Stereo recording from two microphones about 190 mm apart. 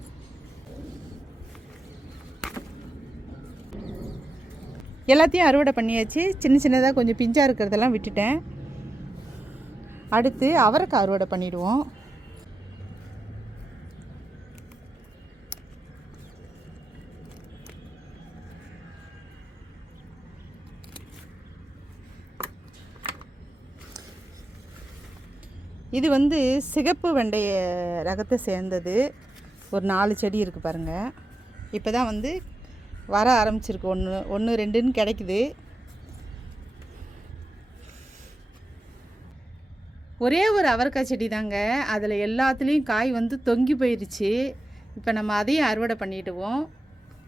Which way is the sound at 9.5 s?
10° right (ahead or behind).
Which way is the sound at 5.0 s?
5° right (ahead or behind).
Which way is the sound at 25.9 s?
5° right (ahead or behind).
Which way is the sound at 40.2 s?
Centre (ahead or behind).